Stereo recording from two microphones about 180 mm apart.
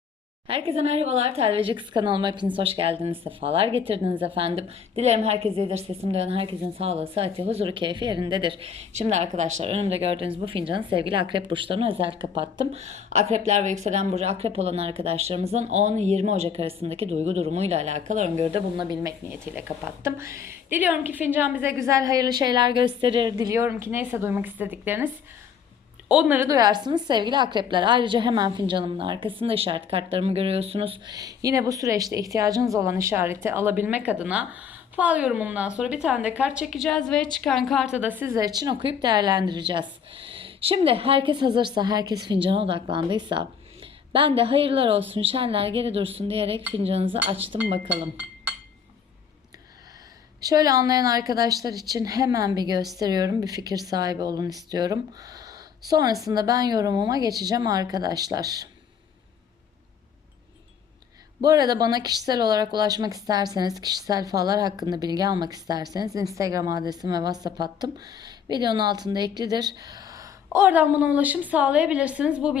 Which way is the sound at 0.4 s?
30° right (ahead or behind).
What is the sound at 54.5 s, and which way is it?
Speech, 20° right (ahead or behind).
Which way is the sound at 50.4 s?
20° right (ahead or behind).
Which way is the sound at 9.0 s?
40° right (ahead or behind).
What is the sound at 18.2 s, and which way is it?
A woman's voice, 40° right (ahead or behind).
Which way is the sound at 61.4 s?
20° right (ahead or behind).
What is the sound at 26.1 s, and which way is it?
A woman's voice, 10° right (ahead or behind).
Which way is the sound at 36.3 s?
5° right (ahead or behind).